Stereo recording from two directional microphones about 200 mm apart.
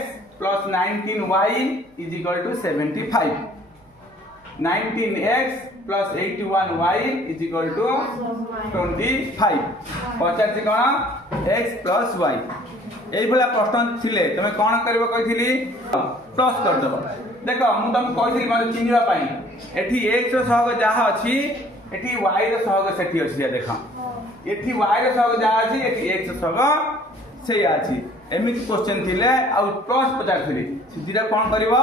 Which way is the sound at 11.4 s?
20° left (ahead or behind).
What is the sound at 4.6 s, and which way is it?
A man's voice, 15° left (ahead or behind).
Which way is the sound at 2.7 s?
15° left (ahead or behind).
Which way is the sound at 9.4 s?
20° left (ahead or behind).